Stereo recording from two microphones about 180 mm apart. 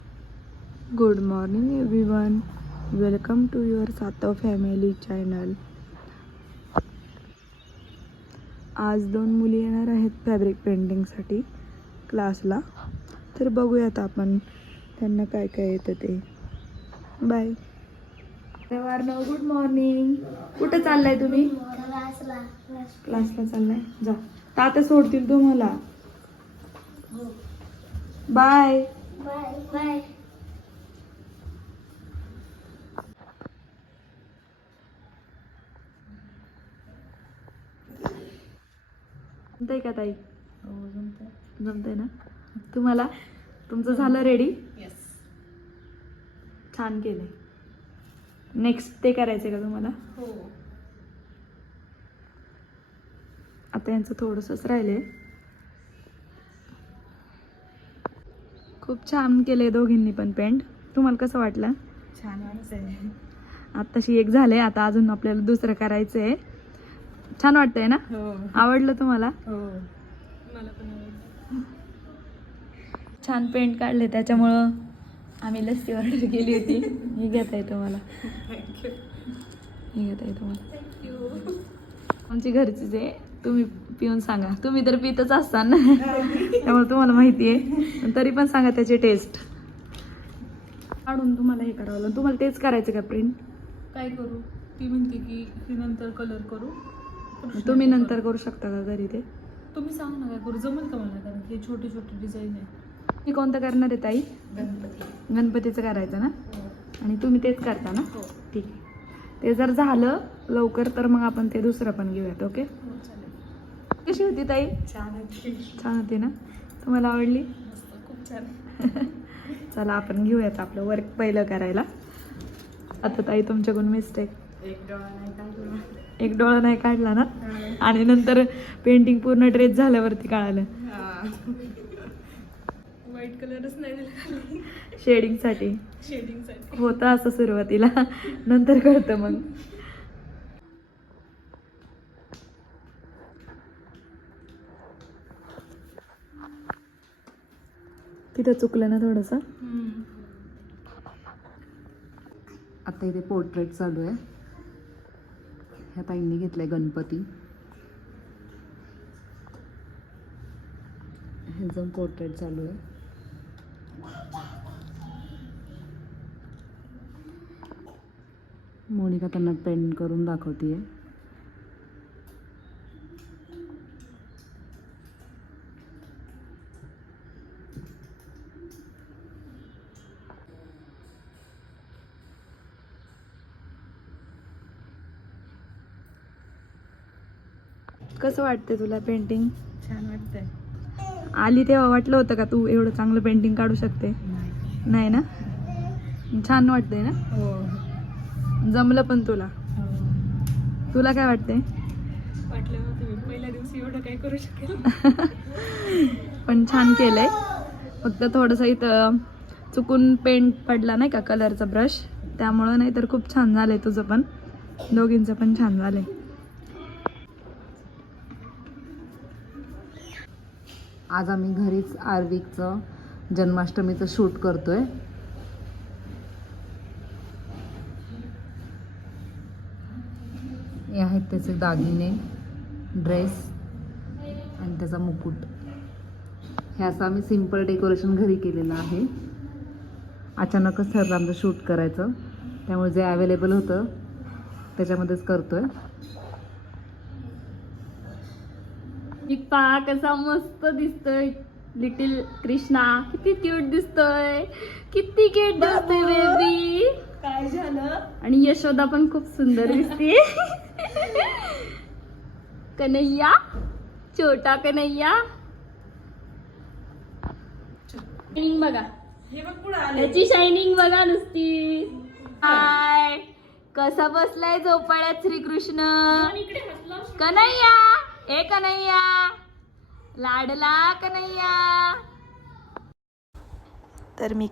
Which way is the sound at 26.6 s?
Centre (ahead or behind).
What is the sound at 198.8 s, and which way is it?
Speech, 5° right (ahead or behind).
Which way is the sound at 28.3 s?
5° right (ahead or behind).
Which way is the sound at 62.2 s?
5° right (ahead or behind).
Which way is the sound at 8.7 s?
10° right (ahead or behind).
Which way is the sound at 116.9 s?
10° right (ahead or behind).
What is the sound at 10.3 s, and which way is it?
Speech, centre (ahead or behind).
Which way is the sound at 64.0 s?
10° right (ahead or behind).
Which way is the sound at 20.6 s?
5° right (ahead or behind).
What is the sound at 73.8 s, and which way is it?
A woman's voice, centre (ahead or behind).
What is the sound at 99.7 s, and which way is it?
A woman's voice, centre (ahead or behind).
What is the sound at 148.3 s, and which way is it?
Speech, 15° right (ahead or behind).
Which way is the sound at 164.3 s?
Centre (ahead or behind).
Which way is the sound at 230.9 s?
5° right (ahead or behind).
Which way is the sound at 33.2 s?
35° left (ahead or behind).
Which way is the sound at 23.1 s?
10° right (ahead or behind).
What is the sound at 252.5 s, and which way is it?
Speech, centre (ahead or behind).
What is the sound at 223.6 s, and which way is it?
A woman's voice, 20° left (ahead or behind).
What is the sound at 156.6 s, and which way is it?
Speech, centre (ahead or behind).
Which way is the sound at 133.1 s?
Centre (ahead or behind).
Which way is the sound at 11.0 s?
10° right (ahead or behind).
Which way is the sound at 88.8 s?
15° right (ahead or behind).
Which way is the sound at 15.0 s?
10° right (ahead or behind).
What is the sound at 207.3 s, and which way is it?
Baby cry, centre (ahead or behind).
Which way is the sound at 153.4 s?
Centre (ahead or behind).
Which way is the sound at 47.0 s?
40° left (ahead or behind).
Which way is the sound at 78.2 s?
10° right (ahead or behind).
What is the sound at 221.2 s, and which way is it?
A woman's voice, 20° left (ahead or behind).